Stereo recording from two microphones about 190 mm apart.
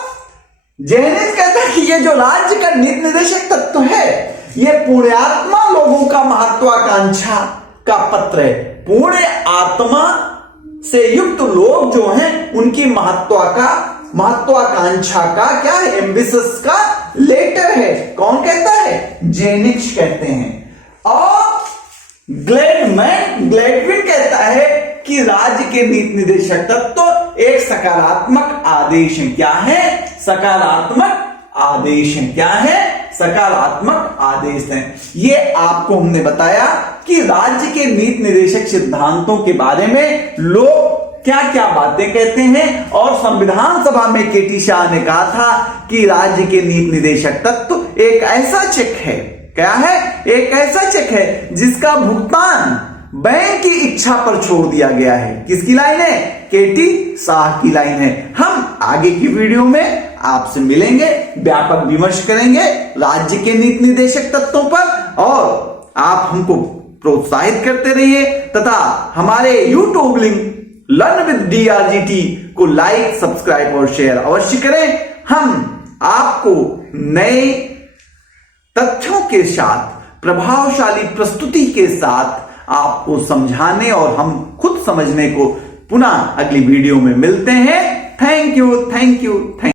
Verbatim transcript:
Zenith कहता है कि ये जो राज्य का नीति निर्देशक तत्व है ये पुण्यात्मा लोगों का महत्वाकांक्षा का पत्र है। पुण्य आत्मा से युक्त लोग जो हैं उनकी महत्वा का महत्वाकांक्षा का क्या है, एम्बिशस का लेटर है। कौन कहता है? जेनिथ कहते हैं। और ग्लैडमैन ग्लैडविन कहता है कि राज्य के नीति निर्देशक तत्व तो एक सकारात्मक आदेश है। क्या है? सकारात्मक आदेश है। क्या है? सकारात्मक आदेश है। ये आपको हमने बताया कि राज्य के नीति निर्देशक सिद्धांतों के बारे में लोग क्या क्या बातें कहते हैं, और संविधान सभा में केटी शाह ने कहा था कि राज्य के नीति निर्देशक तत्व एक ऐसा चेक है, क्या है? एक ऐसा चेक है जिसका भुगतान बैंक की इच्छा पर छोड़ दिया गया है। किसकी लाइन है? केटी शाह की लाइन है। हम आगे की वीडियो में आपसे मिलेंगे, व्यापक विमर्श करेंगे राज्य के नीति निर्देशक तत्वों पर, और आप हमको प्रोत्साहित करते रहिए तथा हमारे YouTube link learn with D R G T को लाइक, सब्सक्राइब और शेयर अवश्य करें। हम आपको नए तथ्यों के साथ, प्रभावशाली प्रस्तुति के साथ आपको समझाने और हम खुद समझने को पुनः अगली वीडियो में मिलते हैं। Thank you, thank you, thank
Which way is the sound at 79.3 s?
10° left (ahead or behind).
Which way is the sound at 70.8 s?
10° left (ahead or behind).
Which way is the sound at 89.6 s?
5° left (ahead or behind).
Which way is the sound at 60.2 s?
25° left (ahead or behind).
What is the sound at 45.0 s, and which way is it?
A man's voice, 10° left (ahead or behind).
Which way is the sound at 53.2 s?
15° left (ahead or behind).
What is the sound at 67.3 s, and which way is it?
Speech, 5° left (ahead or behind).